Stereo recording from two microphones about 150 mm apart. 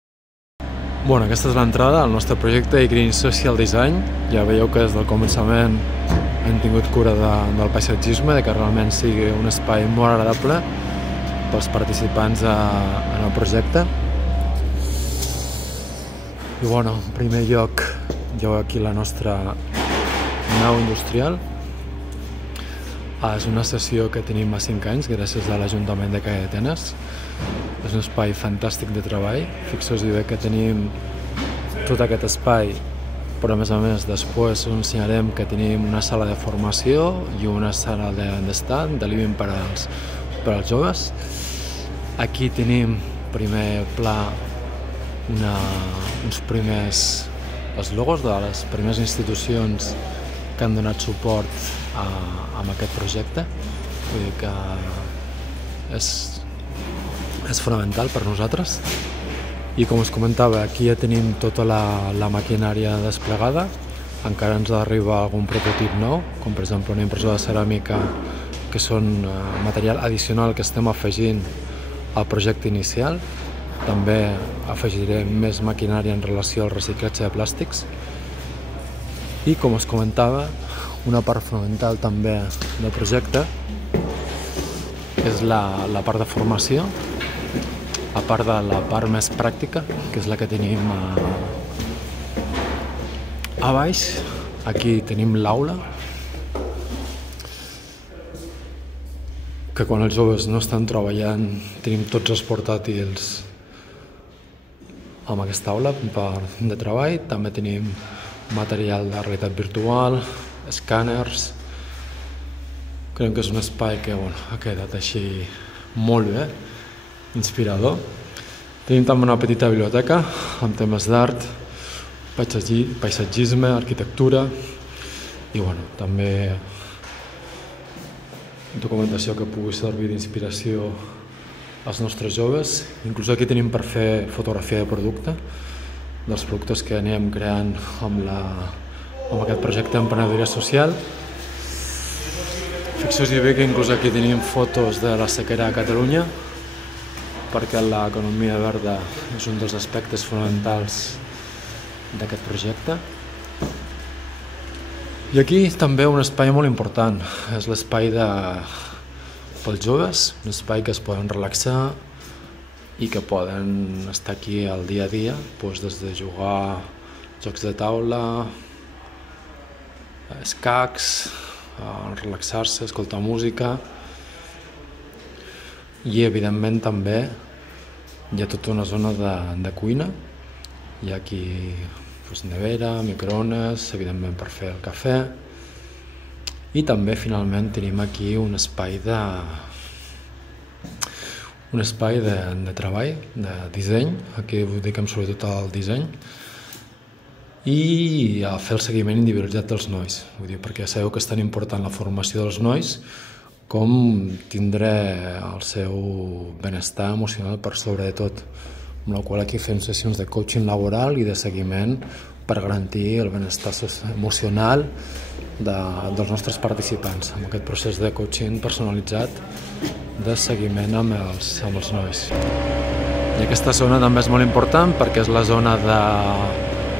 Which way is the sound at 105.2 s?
10° right (ahead or behind).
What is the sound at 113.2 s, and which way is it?
A man's voice, centre (ahead or behind).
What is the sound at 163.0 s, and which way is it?
Speech, 5° right (ahead or behind).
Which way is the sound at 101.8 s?
5° right (ahead or behind).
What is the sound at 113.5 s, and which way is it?
A man's voice, 5° left (ahead or behind).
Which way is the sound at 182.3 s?
10° right (ahead or behind).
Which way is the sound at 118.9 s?
5° right (ahead or behind).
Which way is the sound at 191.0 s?
10° right (ahead or behind).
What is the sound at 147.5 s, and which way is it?
Speech, 15° left (ahead or behind).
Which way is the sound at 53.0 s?
5° left (ahead or behind).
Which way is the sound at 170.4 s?
Centre (ahead or behind).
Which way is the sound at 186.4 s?
10° right (ahead or behind).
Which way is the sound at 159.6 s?
5° left (ahead or behind).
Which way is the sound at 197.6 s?
5° right (ahead or behind).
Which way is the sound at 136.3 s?
10° right (ahead or behind).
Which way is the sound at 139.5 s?
10° right (ahead or behind).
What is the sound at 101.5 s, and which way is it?
A man's voice, 20° right (ahead or behind).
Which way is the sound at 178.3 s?
10° right (ahead or behind).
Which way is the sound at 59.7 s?
10° right (ahead or behind).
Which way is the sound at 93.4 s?
10° left (ahead or behind).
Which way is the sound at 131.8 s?
10° right (ahead or behind).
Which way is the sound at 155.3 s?
Centre (ahead or behind).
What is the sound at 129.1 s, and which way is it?
A man's voice, 5° left (ahead or behind).